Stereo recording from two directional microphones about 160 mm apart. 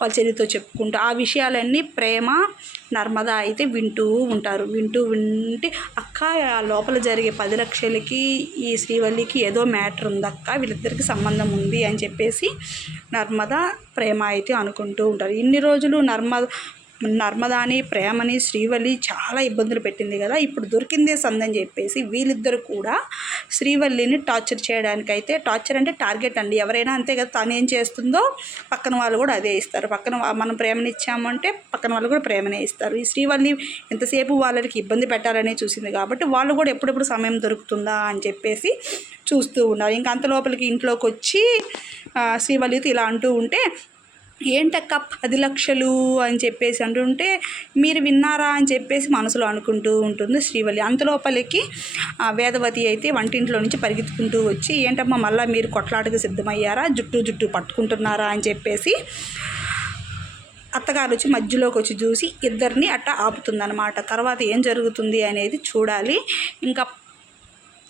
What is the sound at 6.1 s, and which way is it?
A woman's voice, 25° right (ahead or behind).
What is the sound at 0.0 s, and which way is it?
A woman's voice, 15° right (ahead or behind).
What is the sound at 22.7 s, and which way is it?
A woman's voice, 10° right (ahead or behind).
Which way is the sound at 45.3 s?
10° right (ahead or behind).